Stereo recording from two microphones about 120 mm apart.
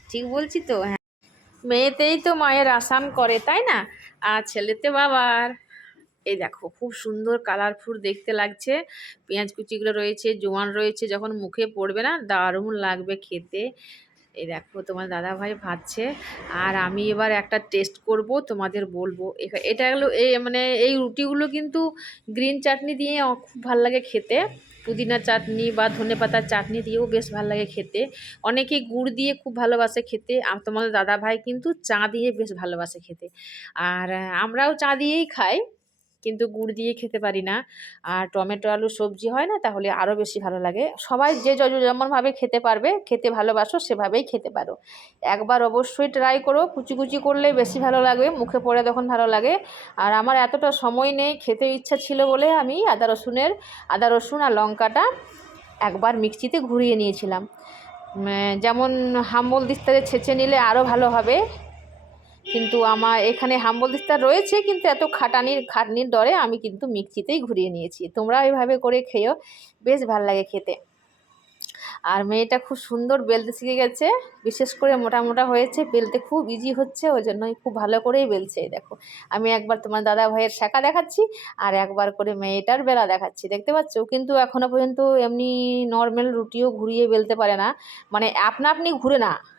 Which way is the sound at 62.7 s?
10° left (ahead or behind).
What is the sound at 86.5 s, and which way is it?
A woman's voice, 15° left (ahead or behind).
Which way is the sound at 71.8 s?
15° left (ahead or behind).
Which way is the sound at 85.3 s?
15° left (ahead or behind).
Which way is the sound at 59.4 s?
10° left (ahead or behind).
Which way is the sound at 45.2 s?
10° left (ahead or behind).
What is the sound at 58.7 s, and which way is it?
Speech, 20° left (ahead or behind).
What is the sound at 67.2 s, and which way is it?
A woman's voice, 10° left (ahead or behind).